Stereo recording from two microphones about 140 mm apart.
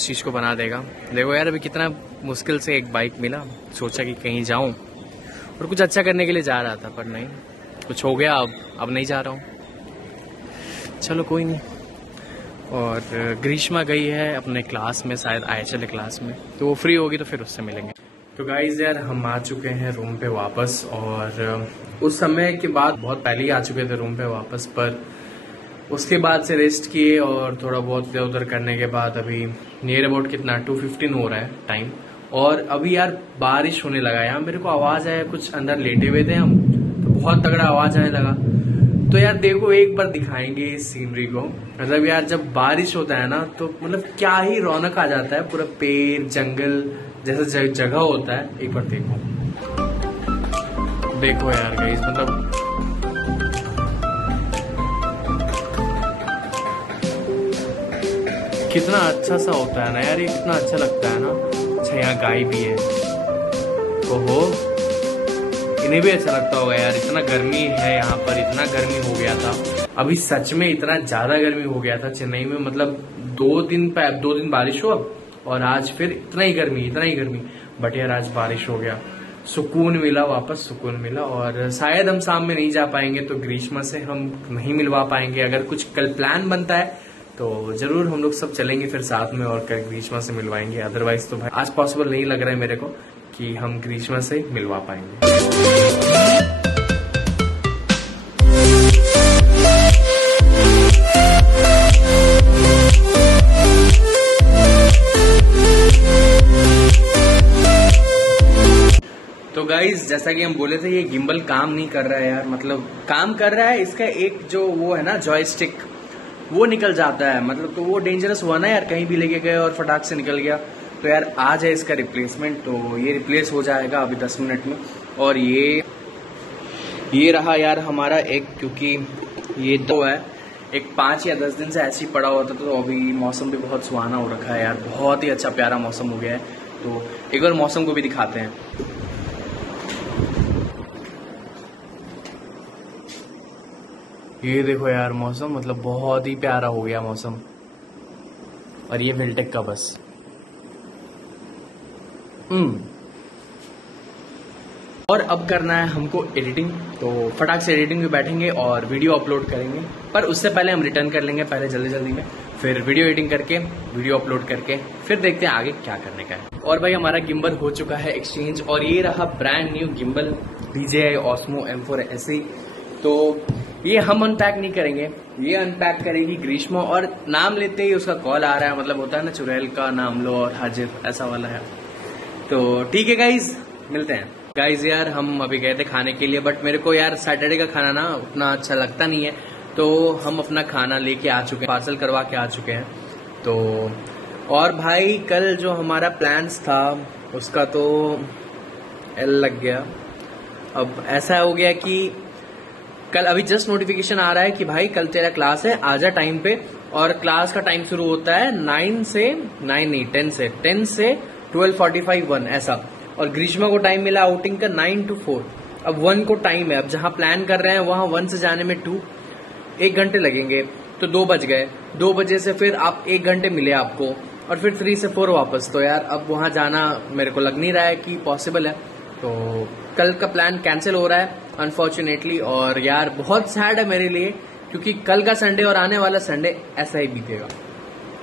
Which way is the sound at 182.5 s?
15° right (ahead or behind).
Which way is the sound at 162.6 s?
10° right (ahead or behind).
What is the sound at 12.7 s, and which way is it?
A man's voice, 15° right (ahead or behind).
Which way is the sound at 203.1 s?
15° right (ahead or behind).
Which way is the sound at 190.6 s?
15° right (ahead or behind).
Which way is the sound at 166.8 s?
15° right (ahead or behind).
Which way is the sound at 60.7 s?
Centre (ahead or behind).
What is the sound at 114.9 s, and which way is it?
A man's voice, 15° right (ahead or behind).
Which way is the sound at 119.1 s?
5° right (ahead or behind).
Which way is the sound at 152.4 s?
25° right (ahead or behind).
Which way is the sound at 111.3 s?
10° right (ahead or behind).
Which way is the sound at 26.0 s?
20° right (ahead or behind).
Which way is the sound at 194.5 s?
20° right (ahead or behind).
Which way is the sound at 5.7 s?
10° right (ahead or behind).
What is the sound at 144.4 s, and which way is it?
A man's voice, centre (ahead or behind).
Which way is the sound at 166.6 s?
15° right (ahead or behind).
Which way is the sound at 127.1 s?
5° right (ahead or behind).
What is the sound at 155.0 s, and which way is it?
A man's voice, 10° right (ahead or behind).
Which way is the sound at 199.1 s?
15° right (ahead or behind).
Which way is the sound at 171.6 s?
25° right (ahead or behind).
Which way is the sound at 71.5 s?
15° right (ahead or behind).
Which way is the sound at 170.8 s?
15° right (ahead or behind).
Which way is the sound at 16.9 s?
10° right (ahead or behind).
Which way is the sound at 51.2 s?
20° right (ahead or behind).